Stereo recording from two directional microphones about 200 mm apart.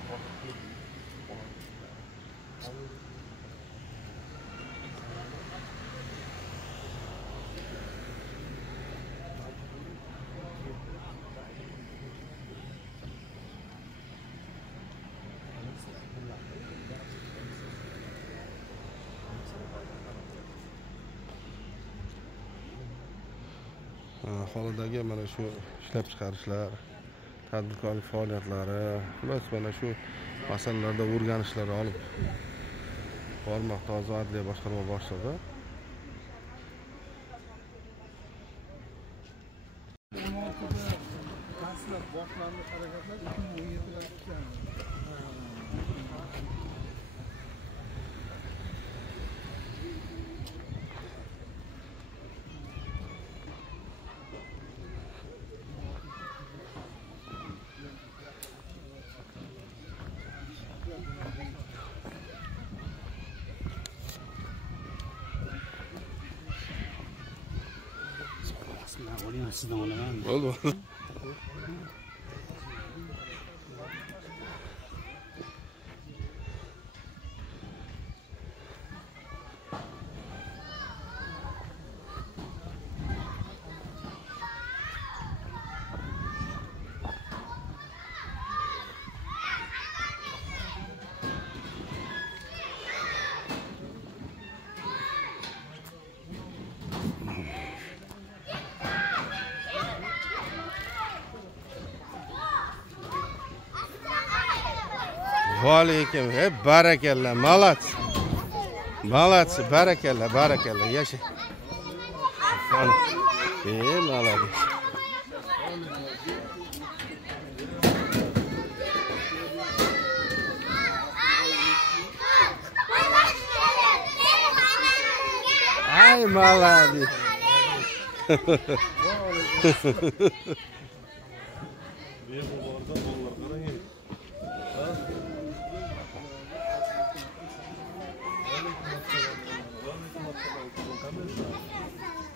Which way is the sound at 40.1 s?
45° right (ahead or behind).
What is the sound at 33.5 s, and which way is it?
Speech, 5° right (ahead or behind).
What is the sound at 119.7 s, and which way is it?
Children playing, 60° right (ahead or behind).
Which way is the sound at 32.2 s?
60° right (ahead or behind).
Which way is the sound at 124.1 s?
25° right (ahead or behind).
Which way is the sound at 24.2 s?
5° right (ahead or behind).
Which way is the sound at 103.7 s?
15° left (ahead or behind).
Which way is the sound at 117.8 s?
60° right (ahead or behind).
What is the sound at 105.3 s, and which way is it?
Speech, 5° left (ahead or behind).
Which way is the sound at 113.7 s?
10° right (ahead or behind).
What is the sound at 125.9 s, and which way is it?
A child's voice, 10° right (ahead or behind).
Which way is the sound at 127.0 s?
45° right (ahead or behind).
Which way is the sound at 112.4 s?
15° right (ahead or behind).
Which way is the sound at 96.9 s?
15° right (ahead or behind).